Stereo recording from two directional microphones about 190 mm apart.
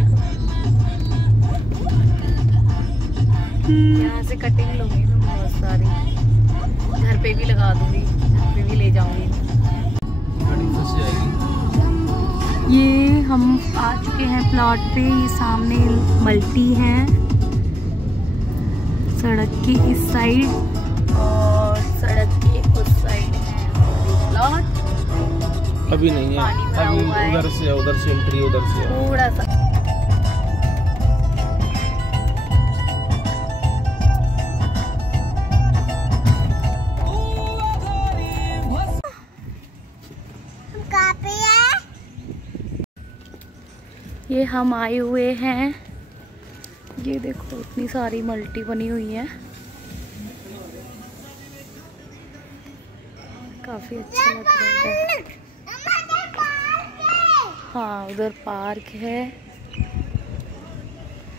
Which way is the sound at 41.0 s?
55° left (ahead or behind).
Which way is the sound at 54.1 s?
65° left (ahead or behind).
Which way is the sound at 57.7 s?
Centre (ahead or behind).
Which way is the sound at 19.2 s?
10° left (ahead or behind).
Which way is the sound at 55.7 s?
35° left (ahead or behind).